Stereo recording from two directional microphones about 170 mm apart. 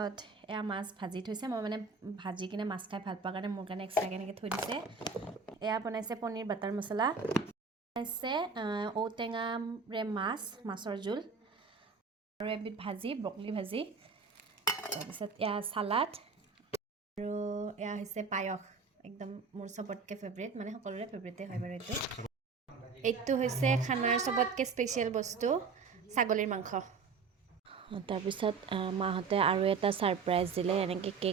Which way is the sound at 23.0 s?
45° right (ahead or behind).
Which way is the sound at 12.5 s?
30° right (ahead or behind).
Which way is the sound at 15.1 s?
30° right (ahead or behind).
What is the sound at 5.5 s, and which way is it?
A woman's voice, 25° right (ahead or behind).